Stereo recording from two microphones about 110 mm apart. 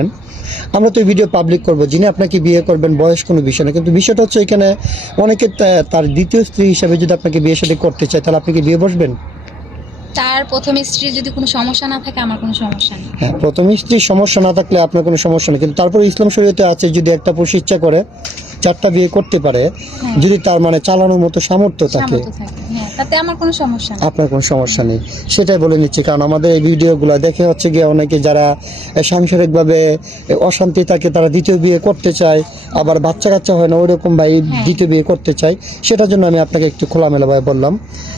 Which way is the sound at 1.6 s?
90° right.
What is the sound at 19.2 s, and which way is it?
Speech, 65° right (ahead or behind).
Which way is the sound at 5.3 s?
90° right.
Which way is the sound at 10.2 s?
50° right (ahead or behind).